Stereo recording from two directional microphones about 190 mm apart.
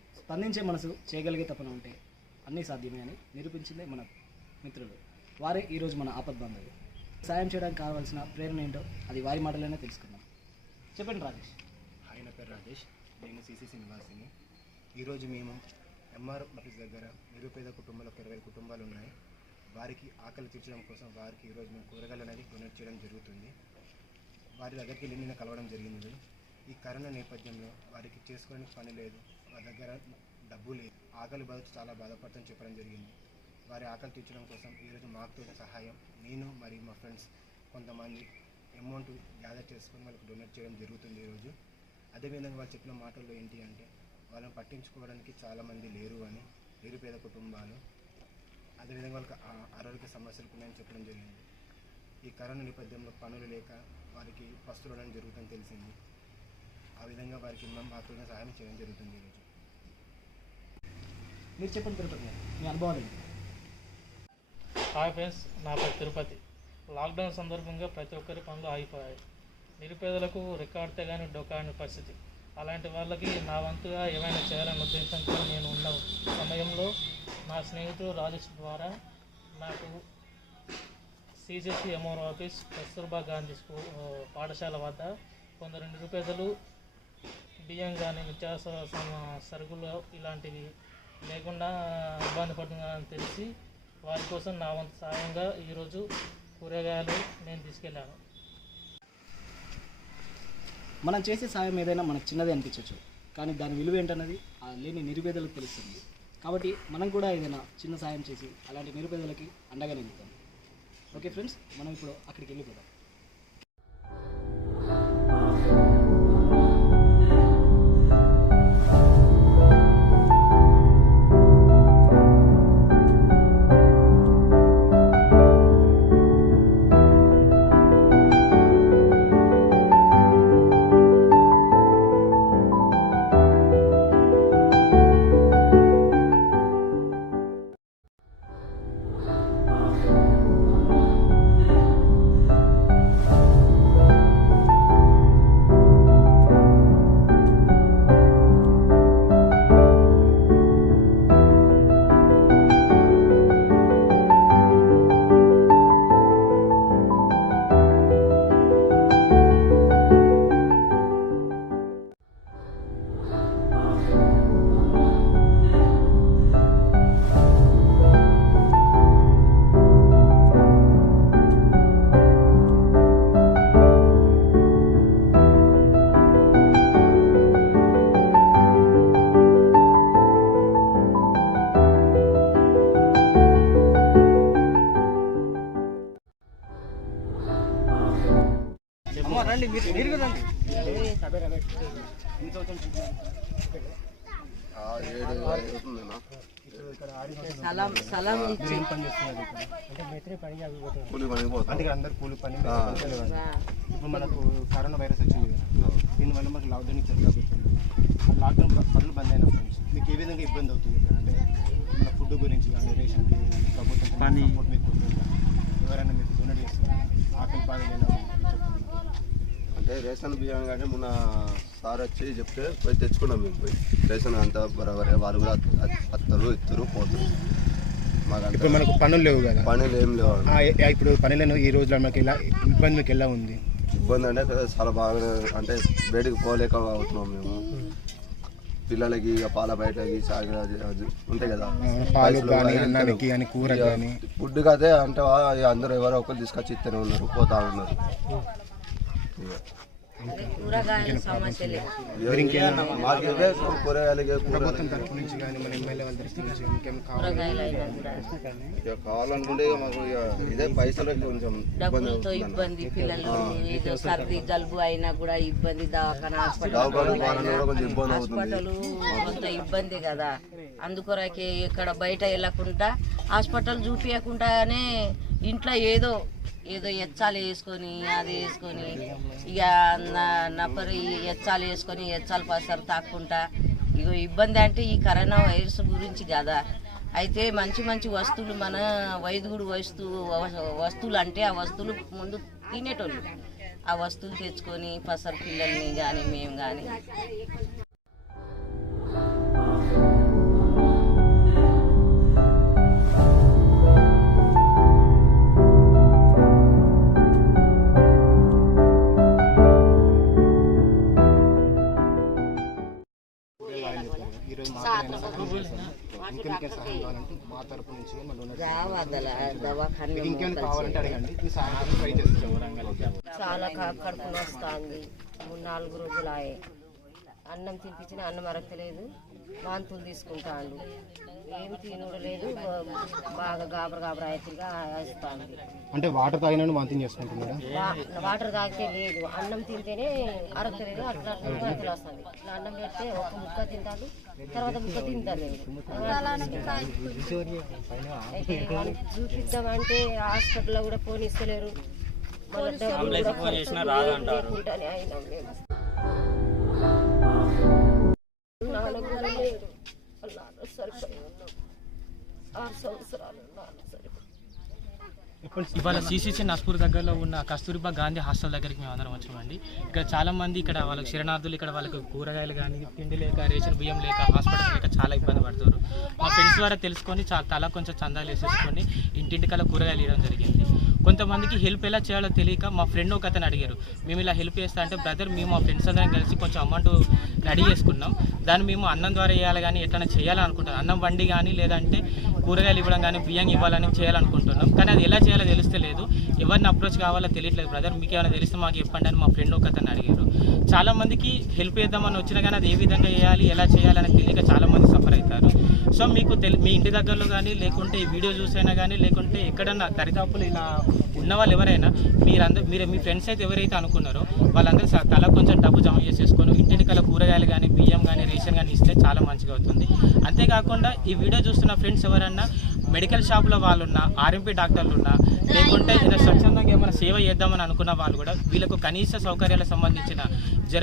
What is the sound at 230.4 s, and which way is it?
Speech, 55° left (ahead or behind).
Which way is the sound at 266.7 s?
5° left (ahead or behind).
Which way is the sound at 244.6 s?
30° right (ahead or behind).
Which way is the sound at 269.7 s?
20° right (ahead or behind).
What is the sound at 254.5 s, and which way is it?
Speech, 50° left (ahead or behind).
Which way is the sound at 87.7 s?
5° left (ahead or behind).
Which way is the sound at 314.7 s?
15° left (ahead or behind).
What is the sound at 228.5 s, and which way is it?
Speech, 60° left (ahead or behind).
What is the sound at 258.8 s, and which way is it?
Speech, 50° left (ahead or behind).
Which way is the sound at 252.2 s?
10° left (ahead or behind).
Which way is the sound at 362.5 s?
10° left (ahead or behind).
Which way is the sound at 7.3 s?
15° right (ahead or behind).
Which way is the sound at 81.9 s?
5° left (ahead or behind).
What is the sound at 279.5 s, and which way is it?
Speech, centre (ahead or behind).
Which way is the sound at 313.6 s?
10° left (ahead or behind).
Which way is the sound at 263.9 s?
30° right (ahead or behind).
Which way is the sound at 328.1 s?
15° left (ahead or behind).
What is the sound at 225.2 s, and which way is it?
Speech, 5° left (ahead or behind).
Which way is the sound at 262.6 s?
10° right (ahead or behind).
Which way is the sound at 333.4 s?
10° left (ahead or behind).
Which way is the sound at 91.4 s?
5° left (ahead or behind).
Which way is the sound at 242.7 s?
70° left (ahead or behind).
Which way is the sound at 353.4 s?
30° right (ahead or behind).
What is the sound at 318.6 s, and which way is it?
Speech, 50° right (ahead or behind).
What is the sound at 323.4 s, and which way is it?
Speech, 10° left (ahead or behind).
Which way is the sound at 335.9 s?
40° right (ahead or behind).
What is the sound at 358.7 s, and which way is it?
A child's voice, 15° left (ahead or behind).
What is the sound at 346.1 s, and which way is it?
Speech, 10° right (ahead or behind).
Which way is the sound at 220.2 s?
5° left (ahead or behind).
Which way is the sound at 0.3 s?
15° right (ahead or behind).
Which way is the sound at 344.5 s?
15° left (ahead or behind).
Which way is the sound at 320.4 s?
15° left (ahead or behind).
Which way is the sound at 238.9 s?
Centre (ahead or behind).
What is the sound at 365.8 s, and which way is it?
Speech, 5° left (ahead or behind).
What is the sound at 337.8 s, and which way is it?
A child's voice, 15° left (ahead or behind).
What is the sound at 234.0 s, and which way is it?
Speech, 10° left (ahead or behind).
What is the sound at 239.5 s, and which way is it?
Speech, 10° right (ahead or behind).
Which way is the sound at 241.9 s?
45° left (ahead or behind).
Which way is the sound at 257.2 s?
Centre (ahead or behind).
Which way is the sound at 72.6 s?
5° left (ahead or behind).